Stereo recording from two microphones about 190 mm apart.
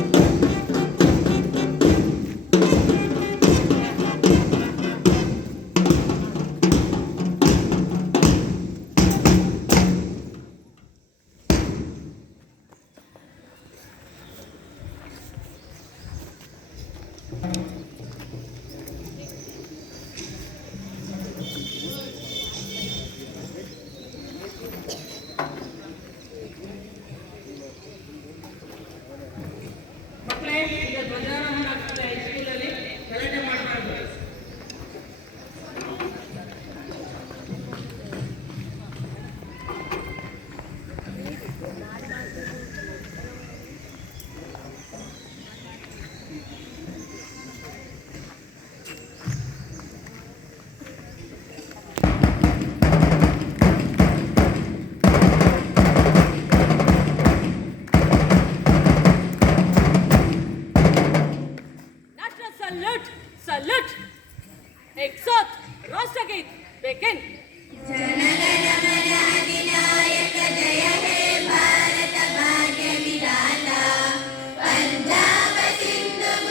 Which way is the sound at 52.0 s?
25° left (ahead or behind).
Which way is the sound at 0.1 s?
35° left (ahead or behind).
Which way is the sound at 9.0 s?
45° left (ahead or behind).